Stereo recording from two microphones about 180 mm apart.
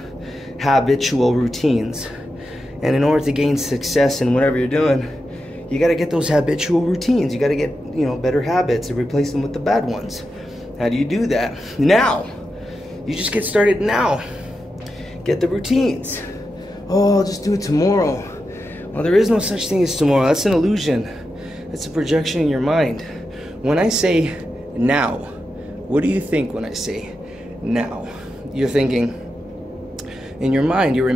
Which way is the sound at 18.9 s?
5° left (ahead or behind).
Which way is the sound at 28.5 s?
5° right (ahead or behind).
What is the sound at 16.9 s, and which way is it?
Speech, 20° left (ahead or behind).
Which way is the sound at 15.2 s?
Centre (ahead or behind).